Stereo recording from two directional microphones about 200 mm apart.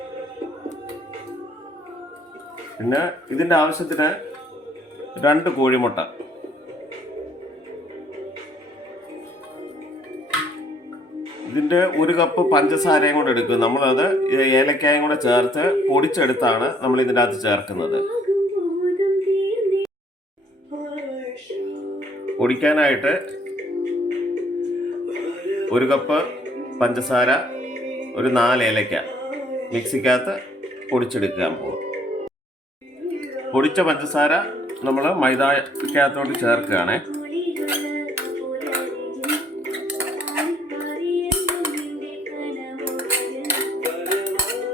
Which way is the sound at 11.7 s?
20° left (ahead or behind).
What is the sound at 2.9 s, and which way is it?
Speech, 15° left (ahead or behind).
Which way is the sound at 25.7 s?
Centre (ahead or behind).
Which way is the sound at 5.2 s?
20° left (ahead or behind).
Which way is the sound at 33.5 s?
5° left (ahead or behind).